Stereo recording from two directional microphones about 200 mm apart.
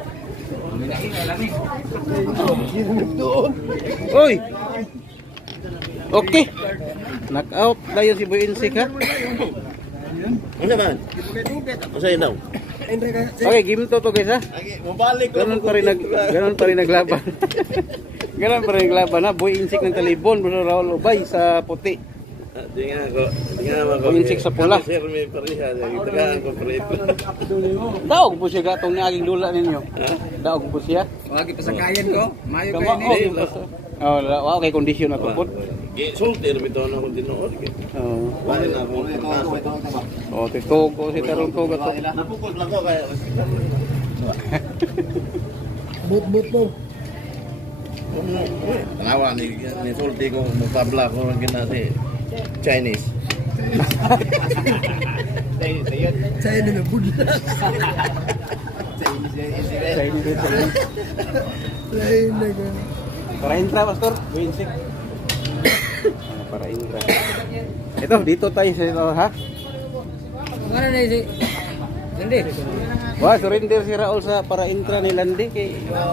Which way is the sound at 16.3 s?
10° left (ahead or behind).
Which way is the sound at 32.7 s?
5° right (ahead or behind).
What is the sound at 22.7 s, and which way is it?
A man's voice, 55° right (ahead or behind).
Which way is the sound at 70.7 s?
50° left (ahead or behind).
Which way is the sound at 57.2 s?
50° right (ahead or behind).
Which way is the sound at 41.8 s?
35° right (ahead or behind).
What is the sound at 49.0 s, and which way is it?
Speech, 45° right (ahead or behind).